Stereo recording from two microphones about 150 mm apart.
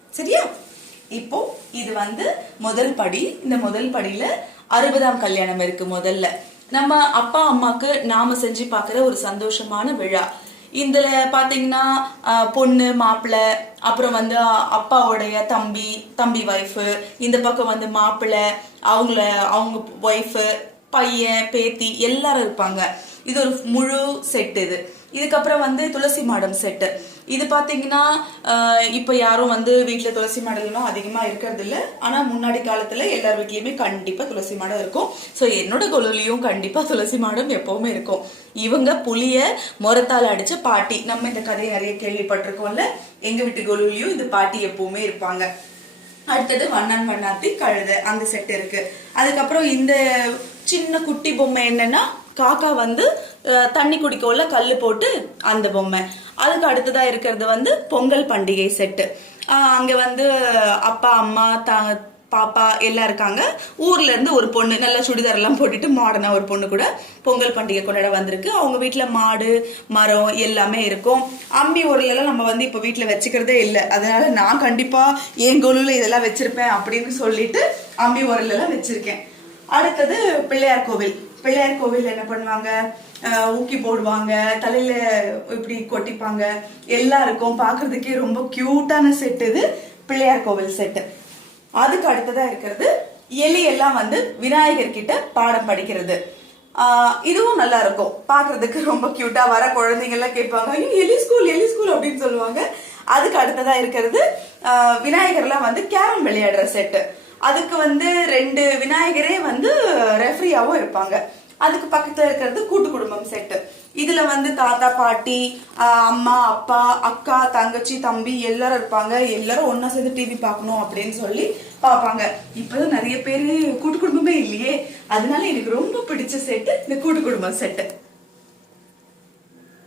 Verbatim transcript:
சரியா? இப்போ இது வந்து முதல் படி. இந்த முதல் படியில அறுபதாம் கல்யாணம் இருக்கு. முதல்ல நம்ம அப்பா அம்மாக்கு நாம செஞ்சு பாக்குற ஒரு சந்தோஷமான விழா. இதுல பாத்தீங்கன்னா பொண்ணு மாப்பிள்ளை, அப்புறம் வந்து அப்பாவுடைய தம்பி தம்பி ஒய்ஃபு, இந்த பக்கம் வந்து மாப்பிள்ளை அவங்கள அவங்க ஒய்ஃபு, பையன் பேத்தி எல்லாரும் இருப்பாங்க. இது ஒரு முழு செட். இது இதுக்கப்புறம் வந்து துளசி மாடம் செட்டு. இது பாத்தீங்கன்னா இப்ப யாரும் வந்து வீட்டுல துளசி மாடலும் அதிகமா இருக்கிறது இல்ல. ஆனா முன்னாடி காலத்துல எல்லார் வீட்லயுமே கண்டிப்பா துளசி மாடம் இருக்கும். சோ என்னோட கொலுலையும் கண்டிப்பா துளசி மாடம் எப்பவுமே இருக்கும். இவங்க புளிய முரத்தால் அடிச்ச பாட்டி. நம்ம இந்த கதையை நிறைய கேள்விப்பட்டிருக்கோம்ல. எங்க வீட்டு கொலுலையும் இந்த பாட்டி எப்பவுமே இருப்பாங்க. அடுத்தது வண்ணான் வண்ணாத்தி கழுதை, அந்த செட் இருக்கு. அதுக்கப்புறம் இந்த சின்ன குட்டி பொம்மை என்னன்னா காக்கா வந்து தண்ணி குடிக்கோல கல்லு போட்டு அந்த பொம்மை. அதுக்கு அடுத்ததா இருக்கிறது வந்து பொங்கல் பண்டிகை செட்டு. அங்க வந்து அப்பா அம்மா த பாப்பா எல்லாம் இருக்காங்க. ஊர்ல இருந்து ஒரு பொண்ணு நல்லா சுடிதார் எல்லாம் போட்டுட்டு மாடர்னா ஒரு பொண்ணு கூட பொங்கல் பண்டிகை கொண்டாட வந்திருக்கு. அவங்க வீட்டுல மாடு மரம் எல்லாமே இருக்கும். அம்பி ஊர்ல எல்லாம் நம்ம வந்து இப்ப வீட்டுல வச்சுக்கிறதே இல்லை. அதனால நான் கண்டிப்பா என் கொலுல இதெல்லாம் வச்சிருப்பேன் அப்படின்னு சொல்லிட்டு அம்பி ஊர்ல எல்லாம் வச்சிருக்கேன். அடுத்தது பிள்ளையார் கோவில். பிள்ளையார் கோவில் என்ன பண்ணுவாங்க, ஊக்கி போடுவாங்க, தலையில இப்படி கொட்டிப்பாங்க, எல்லாம் இருக்கும். பாக்குறதுக்கே ரொம்ப கியூட்டான செட் இது பிள்ளையார் கோவில் செட்டு. அதுக்கு அடுத்ததா இருக்கிறது எலி எல்லாம் வந்து விநாயகர் கிட்ட பாடம் படிக்கிறது. ஆஹ் இதுவும் நல்லா இருக்கும். பாக்குறதுக்கு ரொம்ப கியூட்டா. வர குழந்தைங்க எல்லாம் கேட்பாங்க, ஐயோ எலி ஸ்கூல் எலி ஸ்கூல் அப்படின்னு சொல்லுவாங்க. அதுக்கு அடுத்ததா இருக்கிறது ஆஹ் விநாயகர் எல்லாம் வந்து கேரம் விளையாடுற செட்டு. அதுக்கு வந்து ரெண்டு விநாயகரே வந்து ரெஃப்ரியாவும் இருப்பாங்க. அதுக்கு பக்கத்துல இருக்கிறது கூட்டு குடும்பம் செட்டு. இதுல வந்து தாத்தா பாட்டி அம்மா அப்பா அக்கா தங்கச்சி தம்பி எல்லாரும் இருப்பாங்க. எல்லாரும் ஒன்னா சேர்ந்து டிவி பார்க்கணும் அப்படின்னு சொல்லி பாப்பாங்க. இப்பதான் நிறைய பேரு கூட்டு குடும்பமே இல்லையே, அதனால எனக்கு ரொம்ப பிடிச்ச செட்டு இந்த கூட்டு குடும்பம் செட்டு.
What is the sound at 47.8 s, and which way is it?
A woman's voice, 50° left (ahead or behind).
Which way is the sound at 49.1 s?
65° left (ahead or behind).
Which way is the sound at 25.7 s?
20° left (ahead or behind).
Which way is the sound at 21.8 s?
40° left (ahead or behind).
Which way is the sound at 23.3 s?
15° left (ahead or behind).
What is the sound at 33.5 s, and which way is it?
A woman's voice, 40° left (ahead or behind).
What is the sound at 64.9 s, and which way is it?
A woman's voice, 55° left (ahead or behind).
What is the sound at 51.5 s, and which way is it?
A woman's voice, 50° left (ahead or behind).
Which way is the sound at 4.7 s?
30° left (ahead or behind).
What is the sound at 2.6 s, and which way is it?
Speech, 20° left (ahead or behind).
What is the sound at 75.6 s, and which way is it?
A woman's voice, centre (ahead or behind).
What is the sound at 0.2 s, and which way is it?
Speech, 20° left (ahead or behind).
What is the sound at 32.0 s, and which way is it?
A woman's voice, 50° left (ahead or behind).